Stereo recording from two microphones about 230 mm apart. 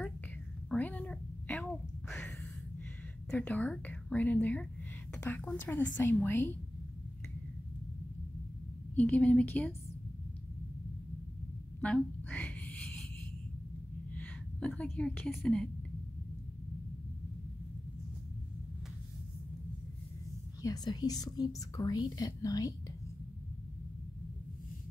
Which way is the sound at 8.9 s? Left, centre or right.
Centre.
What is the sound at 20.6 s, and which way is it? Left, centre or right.
Speech, centre.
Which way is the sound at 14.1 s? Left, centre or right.
Centre.